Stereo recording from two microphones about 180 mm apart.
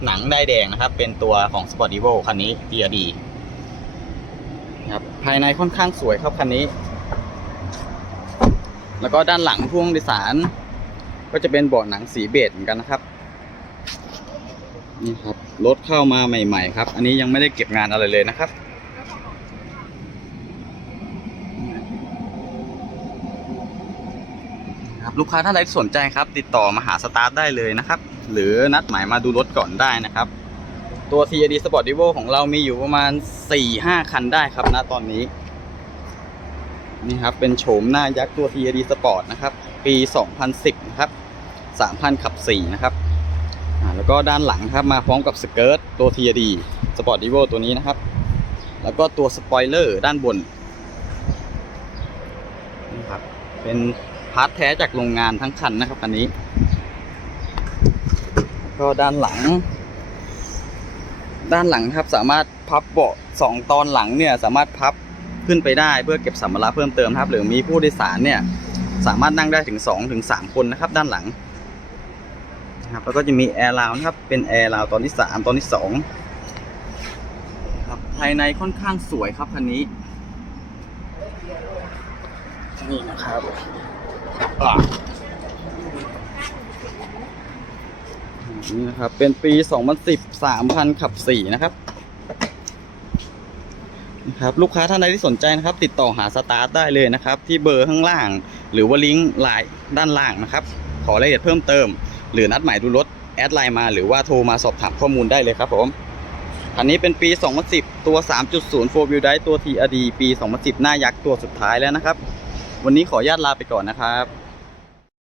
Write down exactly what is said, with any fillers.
หนังได้แดงนะครับเป็นตัวของ Sport Evo คันนี้ ดี อาร์ ดี ครับภายในค่อนข้างสวยครับคันนี้แล้วก็ด้านหลังพ่วงโดยสารก็จะเป็นเบาะหนังสีเบจเหมือนกันนะครับนี่ครับรถเข้ามาใหม่ๆครับอันนี้ยังไม่ได้เก็บงานอะไรเลยนะครับครับลูกค้าท่านใดที่สนใจครับติดต่อมาหาสตาร์ทได้เลยนะครับหรือนัดหมายมาดูรถก่อนได้นะครับตัว ที อาร์ ดี Sport Evo ของเรามีอยู่ประมาณ สี่ห้า คันได้ครับณตอนนี้นี่ครับเป็นโฉมหน้ายักษ์ตัว ที อาร์ ดี Sport นะครับปีสองพันสิบนะครับ สามพัน ขับสี่นะครับอ่าแล้วก็ด้านหลังครับมาพร้อมกับสเกิร์ตตัว ที อาร์ ดี Sport Evo ตัวนี้นะครับแล้วก็ตัวสปอยเลอร์ด้านบนนี่ครับเป็นพาร์ทแท้จากโรงงานทั้งคันนะครับคันนี้ก็ด้านหลังด้านหลังครับสามารถพับเบาะสองตอนหลังเนี่ยสามารถพับขึ้นไปได้เพื่อเก็บสัมภาระเพิ่มเติมครับหรือมีผู้โดยสารเนี่ยสามารถนั่งได้ถึง สองถึงสาม คนนะครับด้านหลังนะครับแล้วก็จะมีแอร์ราวนะครับเป็นแอร์ราวตอนที่สามตอนที่สองครับภายในค่อนข้างสวยครับคันนี้นี่นะครับนี่นะครับเป็นปีสองพันสิบ สามพัน ขับสี่นะครับนะครับลูกค้าท่านใดที่สนใจนะครับติดต่อหาสตาร์ทได้เลยนะครับที่เบอร์ข้างล่างหรือว่าลิงก์ไลน์ด้านล่างนะครับขอรายละเอียดเพิ่มเติมหรือนัดหมายดูรถแอดไลน์มาหรือว่าโทรมาสอบถามข้อมูลได้เลยครับผมอันนี้เป็นปีสองพันสิบตัว สามจุดศูนย์ โฟร์ Wheel Drive ตัว ที อาร์ ดี ปีสองพันสิบหน้ายักษ์ตัวสุดท้ายแล้วนะครับวันนี้ขออนุญาตลาไปก่อนนะครับ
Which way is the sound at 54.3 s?
Centre (ahead or behind).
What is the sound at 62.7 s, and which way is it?
Speech, 20° left (ahead or behind).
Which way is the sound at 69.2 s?
Centre (ahead or behind).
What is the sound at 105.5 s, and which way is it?
Speech, 5° right (ahead or behind).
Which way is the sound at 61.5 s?
5° right (ahead or behind).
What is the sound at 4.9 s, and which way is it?
Speech, 20° right (ahead or behind).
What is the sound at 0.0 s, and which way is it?
Speech, 30° right (ahead or behind).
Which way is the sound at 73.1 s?
Centre (ahead or behind).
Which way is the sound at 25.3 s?
20° right (ahead or behind).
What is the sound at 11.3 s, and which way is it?
Speech, 10° left (ahead or behind).